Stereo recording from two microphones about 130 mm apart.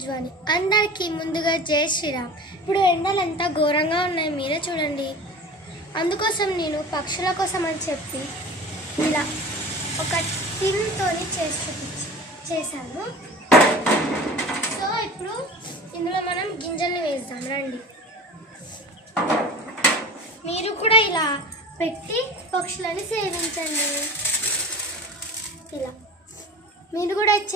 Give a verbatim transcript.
అందరికీ ముందుగా జై శ్రీరామ్. ఇప్పుడు ఎండలు ఎంత ఘోరంగా ఉన్నాయి మీరే చూడండి. అందుకోసం నేను పక్షుల కోసం అని చెప్పి ఇలా ఒక టిన్తోని చేసి చూపించి చేశాను. సో ఇప్పుడు ఇందులో మనం గింజల్ని వేద్దాం రండి. మీరు కూడా ఇలా పెట్టి పక్షులని సేవించండి. ఇలా మీరు కూడా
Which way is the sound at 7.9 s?
20° left (ahead or behind).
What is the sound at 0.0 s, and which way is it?
A woman's voice, 35° left (ahead or behind).